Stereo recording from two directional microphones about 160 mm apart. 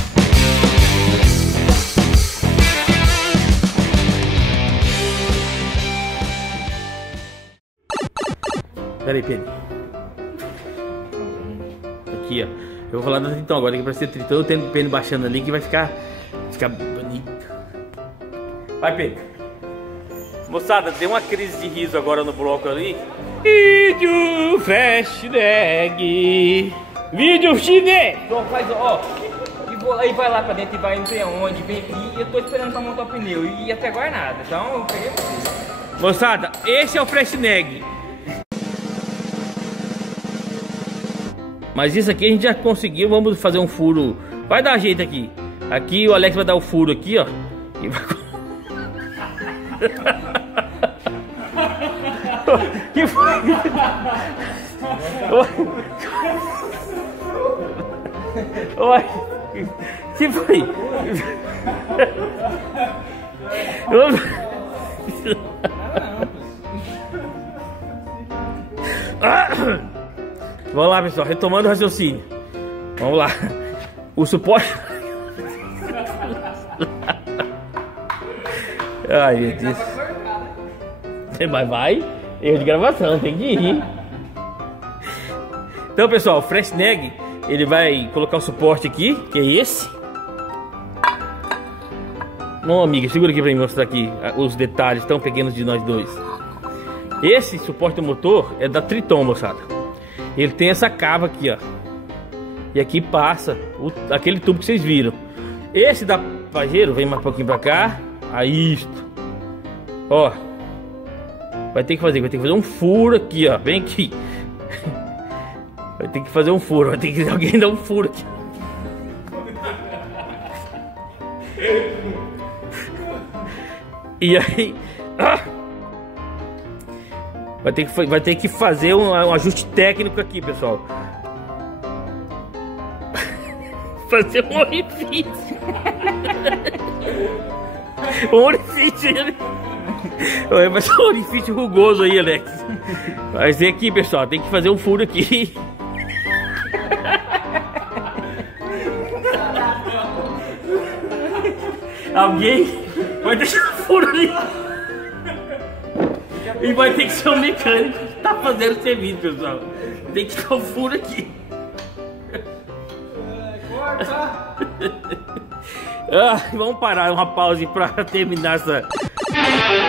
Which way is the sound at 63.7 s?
15° right (ahead or behind).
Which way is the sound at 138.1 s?
10° right (ahead or behind).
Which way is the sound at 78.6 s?
15° right (ahead or behind).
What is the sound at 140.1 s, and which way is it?
Speech, 15° right (ahead or behind).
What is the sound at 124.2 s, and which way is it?
Music, 10° right (ahead or behind).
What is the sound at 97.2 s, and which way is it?
Speech, 15° right (ahead or behind).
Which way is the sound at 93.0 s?
15° right (ahead or behind).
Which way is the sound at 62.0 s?
Centre (ahead or behind).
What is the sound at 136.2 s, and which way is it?
Speech, 10° right (ahead or behind).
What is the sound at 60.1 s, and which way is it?
Speech, 15° right (ahead or behind).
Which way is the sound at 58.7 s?
Centre (ahead or behind).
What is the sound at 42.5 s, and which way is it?
Speech, 15° right (ahead or behind).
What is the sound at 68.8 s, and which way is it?
Music, 25° right (ahead or behind).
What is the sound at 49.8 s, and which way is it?
Speech, 10° right (ahead or behind).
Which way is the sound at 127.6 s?
15° right (ahead or behind).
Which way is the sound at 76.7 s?
10° right (ahead or behind).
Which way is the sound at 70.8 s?
20° right (ahead or behind).